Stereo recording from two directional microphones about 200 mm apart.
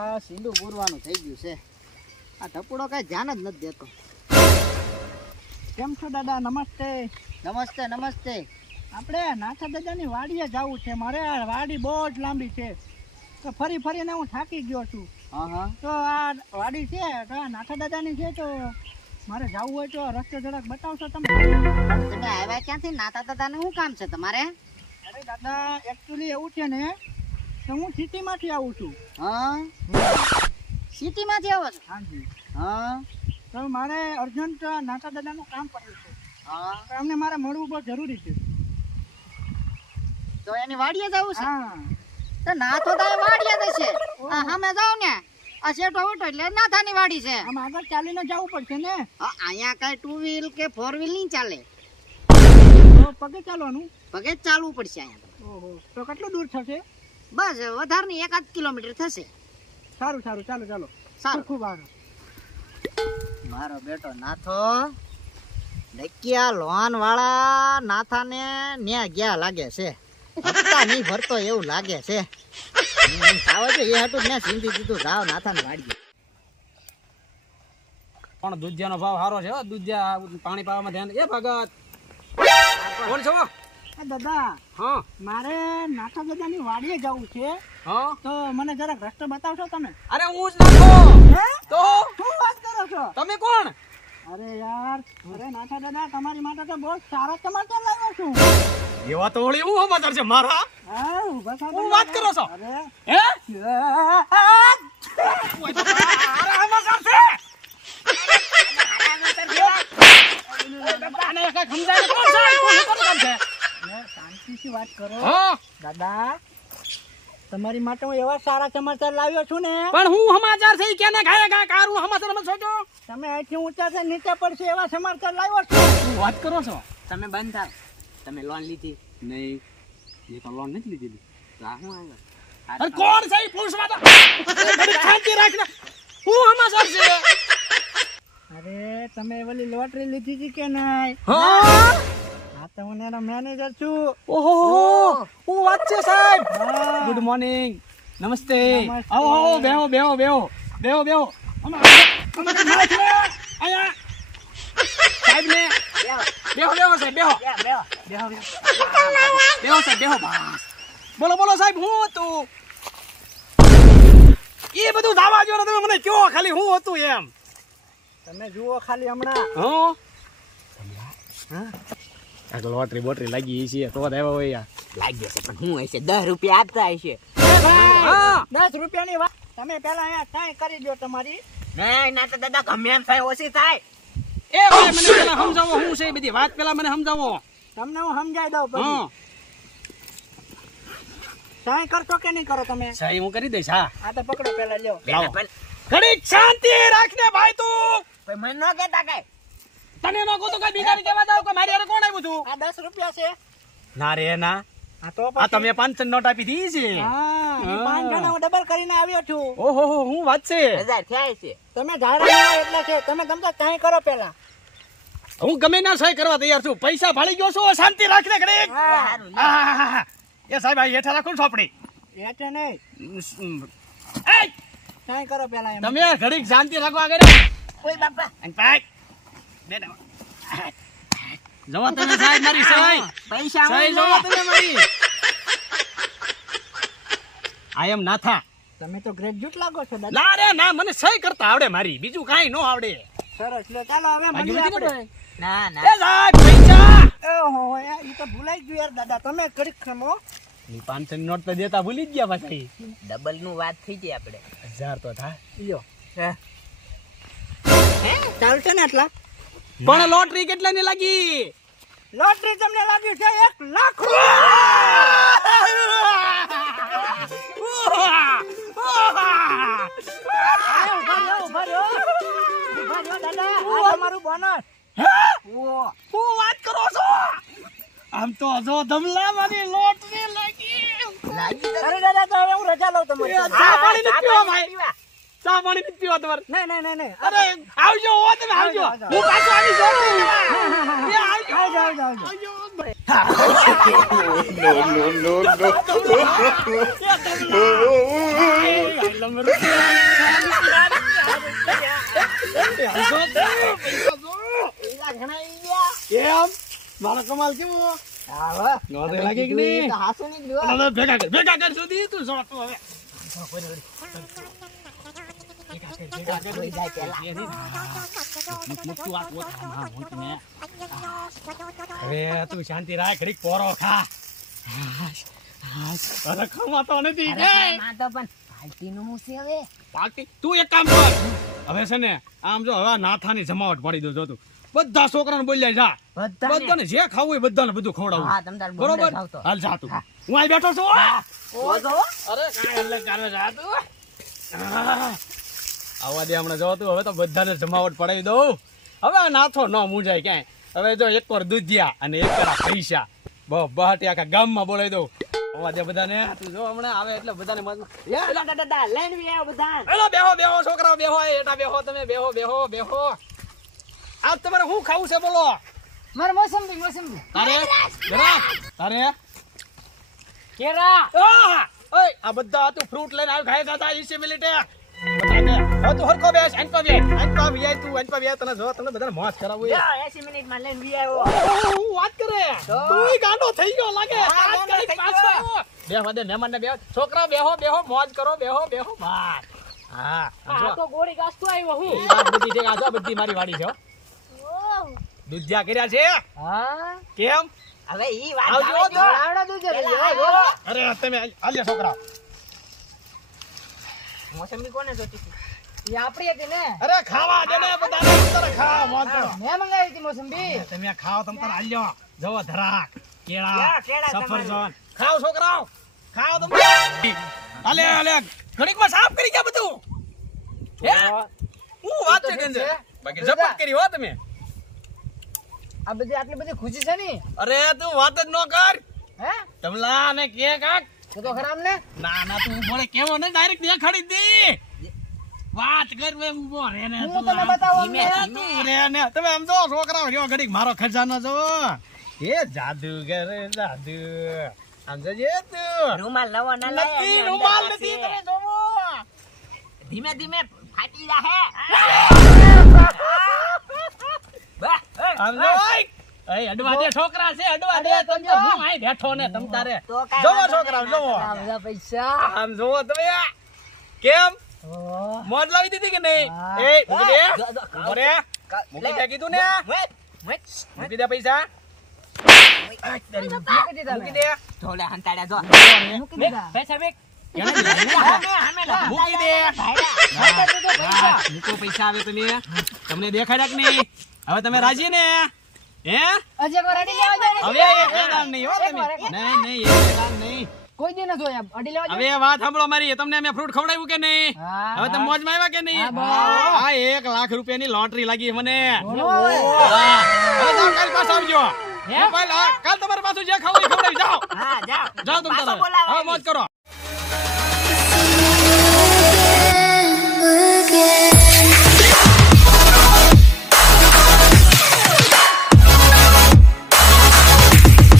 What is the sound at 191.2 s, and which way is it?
Speech, 25° left (ahead or behind).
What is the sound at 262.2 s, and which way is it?
Speech, 35° left (ahead or behind).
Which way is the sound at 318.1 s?
Centre (ahead or behind).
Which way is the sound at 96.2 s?
10° left (ahead or behind).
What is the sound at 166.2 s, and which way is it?
Speech, 10° left (ahead or behind).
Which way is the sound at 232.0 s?
Centre (ahead or behind).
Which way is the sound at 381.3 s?
Centre (ahead or behind).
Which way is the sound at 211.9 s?
30° left (ahead or behind).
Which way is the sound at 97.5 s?
10° left (ahead or behind).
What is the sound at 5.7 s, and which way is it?
Speech, 20° left (ahead or behind).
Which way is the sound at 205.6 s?
10° left (ahead or behind).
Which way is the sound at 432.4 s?
Centre (ahead or behind).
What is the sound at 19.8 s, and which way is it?
Speech, 15° left (ahead or behind).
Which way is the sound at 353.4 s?
25° left (ahead or behind).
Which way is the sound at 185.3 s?
5° left (ahead or behind).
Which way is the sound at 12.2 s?
25° left (ahead or behind).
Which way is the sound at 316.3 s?
25° left (ahead or behind).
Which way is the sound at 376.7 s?
20° left (ahead or behind).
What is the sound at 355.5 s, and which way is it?
Speech, 25° left (ahead or behind).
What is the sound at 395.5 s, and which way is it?
Speech, 20° left (ahead or behind).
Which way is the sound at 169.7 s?
10° right (ahead or behind).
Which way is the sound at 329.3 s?
20° left (ahead or behind).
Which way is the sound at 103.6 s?
30° left (ahead or behind).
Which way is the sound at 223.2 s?
10° left (ahead or behind).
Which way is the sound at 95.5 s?
25° left (ahead or behind).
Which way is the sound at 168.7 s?
30° left (ahead or behind).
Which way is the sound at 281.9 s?
25° left (ahead or behind).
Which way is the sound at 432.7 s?
20° left (ahead or behind).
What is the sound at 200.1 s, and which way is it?
Speech, 15° left (ahead or behind).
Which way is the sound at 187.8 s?
15° left (ahead or behind).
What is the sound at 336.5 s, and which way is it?
Speech, 30° left (ahead or behind).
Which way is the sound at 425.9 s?
20° left (ahead or behind).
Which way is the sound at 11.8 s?
10° left (ahead or behind).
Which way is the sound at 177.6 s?
30° left (ahead or behind).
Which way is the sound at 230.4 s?
10° left (ahead or behind).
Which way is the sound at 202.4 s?
25° left (ahead or behind).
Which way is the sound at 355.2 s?
Centre (ahead or behind).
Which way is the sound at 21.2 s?
Centre (ahead or behind).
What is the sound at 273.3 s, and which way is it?
Speech, 25° left (ahead or behind).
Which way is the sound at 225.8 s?
10° left (ahead or behind).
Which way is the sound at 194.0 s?
25° left (ahead or behind).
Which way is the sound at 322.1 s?
35° left (ahead or behind).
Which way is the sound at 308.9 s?
25° left (ahead or behind).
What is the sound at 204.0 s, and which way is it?
Speech, 5° left (ahead or behind).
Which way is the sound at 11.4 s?
25° left (ahead or behind).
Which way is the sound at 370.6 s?
25° left (ahead or behind).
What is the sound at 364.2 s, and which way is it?
Speech, 25° left (ahead or behind).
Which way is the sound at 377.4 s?
20° left (ahead or behind).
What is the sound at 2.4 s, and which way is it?
Speech, centre (ahead or behind).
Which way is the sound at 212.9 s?
30° left (ahead or behind).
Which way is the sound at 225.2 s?
30° left (ahead or behind).